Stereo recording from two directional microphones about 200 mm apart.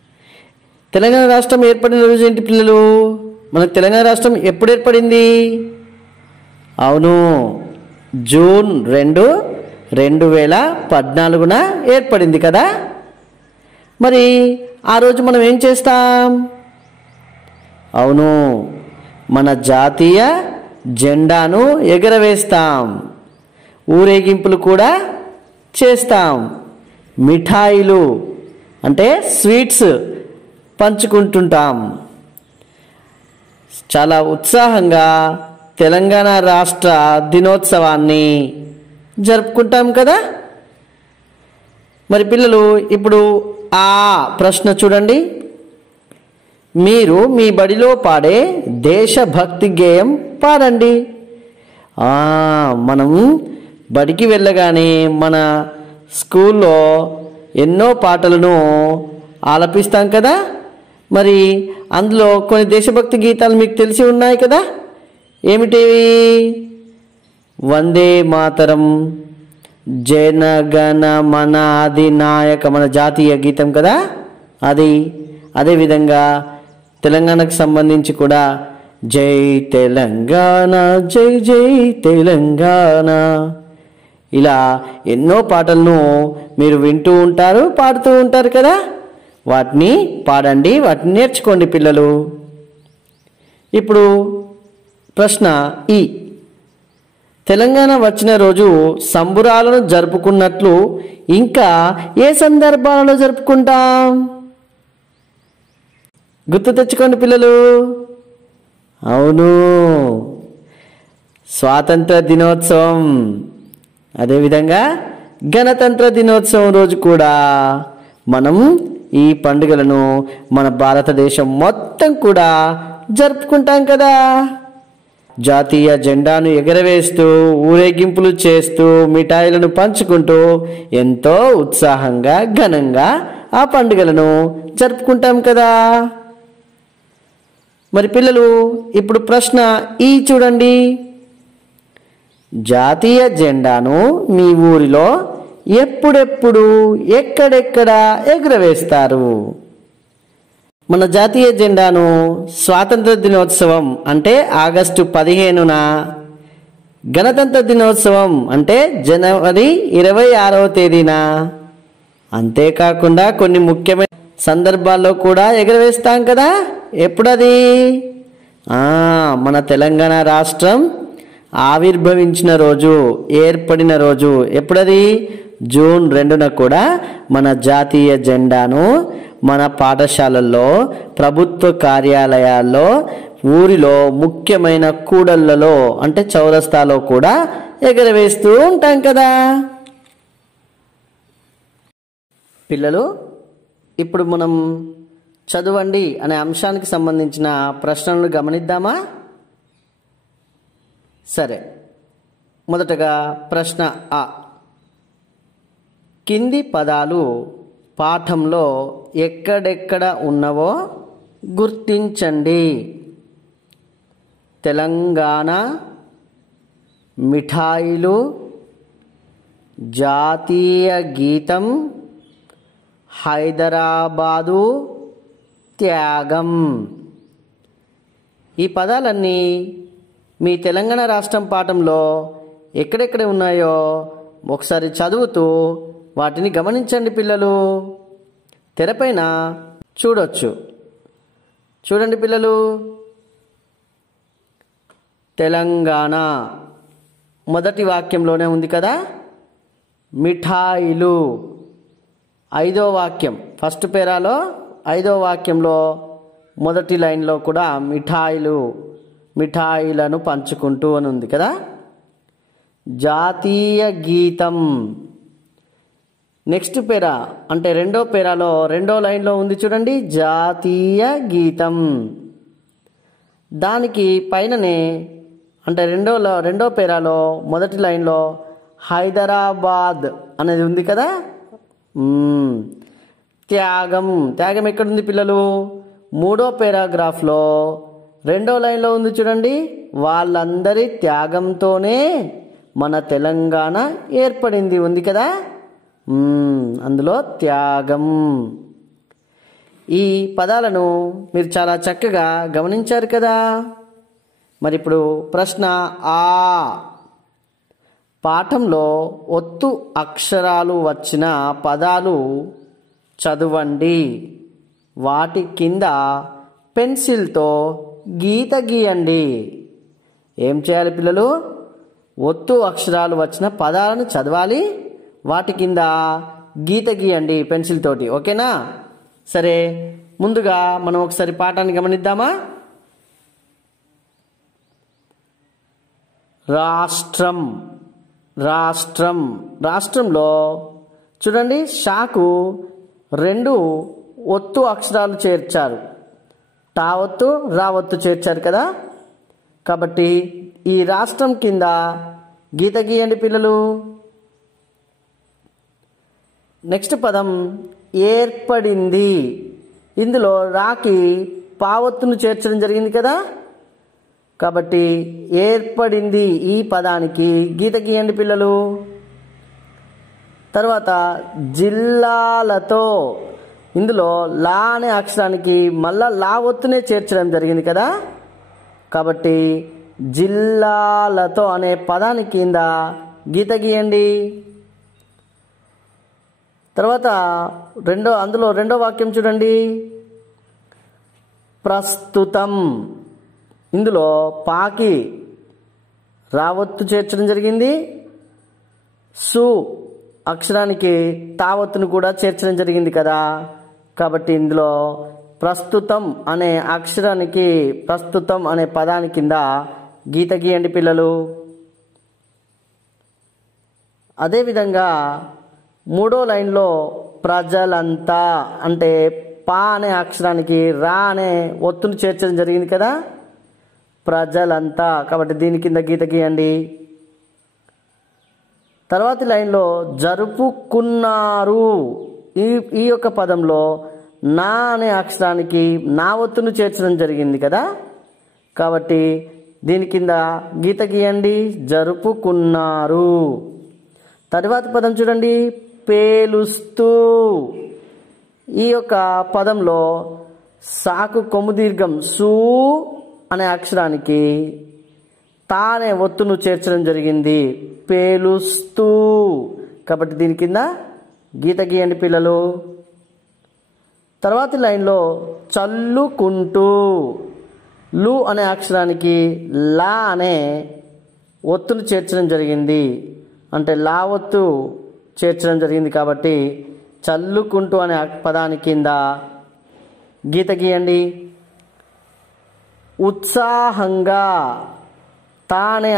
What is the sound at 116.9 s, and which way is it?
A woman's voice, centre (ahead or behind).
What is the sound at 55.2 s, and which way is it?
Mantra, 25° left (ahead or behind).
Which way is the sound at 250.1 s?
20° left (ahead or behind).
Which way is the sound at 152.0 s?
20° left (ahead or behind).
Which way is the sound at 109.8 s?
20° left (ahead or behind).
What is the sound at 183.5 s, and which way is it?
A man's voice, 25° left (ahead or behind).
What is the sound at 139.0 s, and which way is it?
A man's voice, 25° left (ahead or behind).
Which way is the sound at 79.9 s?
Centre (ahead or behind).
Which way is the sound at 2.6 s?
25° left (ahead or behind).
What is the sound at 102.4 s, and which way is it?
Speech, 25° left (ahead or behind).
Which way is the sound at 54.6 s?
Centre (ahead or behind).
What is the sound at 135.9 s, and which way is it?
A woman's voice, centre (ahead or behind).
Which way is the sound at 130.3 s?
Centre (ahead or behind).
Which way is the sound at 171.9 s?
30° left (ahead or behind).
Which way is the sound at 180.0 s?
Centre (ahead or behind).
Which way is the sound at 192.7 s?
30° left (ahead or behind).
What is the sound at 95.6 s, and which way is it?
A woman's voice, centre (ahead or behind).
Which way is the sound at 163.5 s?
Centre (ahead or behind).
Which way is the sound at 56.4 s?
25° left (ahead or behind).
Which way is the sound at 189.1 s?
Centre (ahead or behind).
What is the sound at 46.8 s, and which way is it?
Mantra, 25° left (ahead or behind).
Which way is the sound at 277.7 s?
20° left (ahead or behind).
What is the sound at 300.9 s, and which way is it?
Speech, 20° left (ahead or behind).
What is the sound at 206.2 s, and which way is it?
A woman's voice, 25° left (ahead or behind).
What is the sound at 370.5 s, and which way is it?
Speech, 15° left (ahead or behind).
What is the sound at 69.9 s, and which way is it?
A man's voice, centre (ahead or behind).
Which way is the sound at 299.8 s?
25° left (ahead or behind).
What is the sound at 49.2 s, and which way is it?
Mantra, 25° left (ahead or behind).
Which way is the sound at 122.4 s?
Centre (ahead or behind).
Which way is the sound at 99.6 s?
25° left (ahead or behind).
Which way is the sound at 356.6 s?
20° left (ahead or behind).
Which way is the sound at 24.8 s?
Centre (ahead or behind).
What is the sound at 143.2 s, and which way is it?
A man's voice, 20° left (ahead or behind).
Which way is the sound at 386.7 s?
10° left (ahead or behind).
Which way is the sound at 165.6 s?
25° left (ahead or behind).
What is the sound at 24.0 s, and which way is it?
A man's voice, 30° left (ahead or behind).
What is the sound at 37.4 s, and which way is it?
A man's voice, 25° left (ahead or behind).